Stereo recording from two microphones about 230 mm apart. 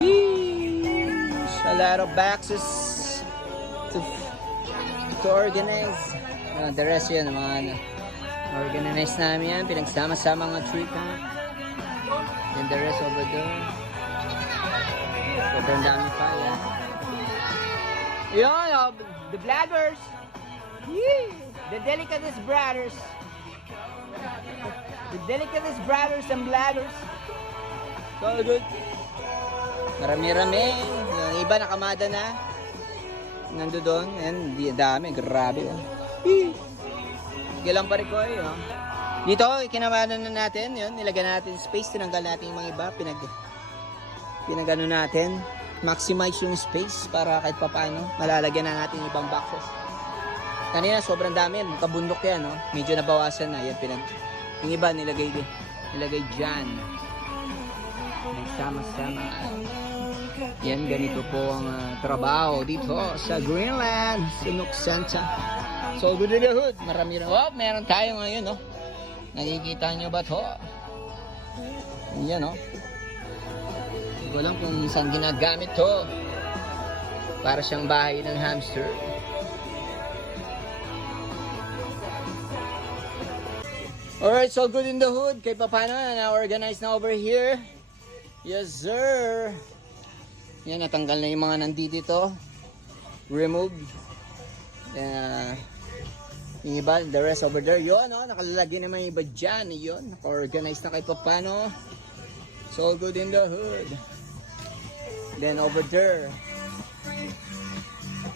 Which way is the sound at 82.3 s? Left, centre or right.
Centre.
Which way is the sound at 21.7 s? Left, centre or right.
Centre.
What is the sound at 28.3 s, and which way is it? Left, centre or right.
Speech, right.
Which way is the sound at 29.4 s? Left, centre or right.
Right.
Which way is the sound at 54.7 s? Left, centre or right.
Right.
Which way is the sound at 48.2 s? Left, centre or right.
Centre.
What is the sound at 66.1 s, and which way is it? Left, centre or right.
Speech, centre.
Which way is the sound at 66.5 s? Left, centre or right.
Right.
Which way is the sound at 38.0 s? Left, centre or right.
Centre.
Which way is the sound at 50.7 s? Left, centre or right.
Centre.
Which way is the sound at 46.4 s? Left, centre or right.
Centre.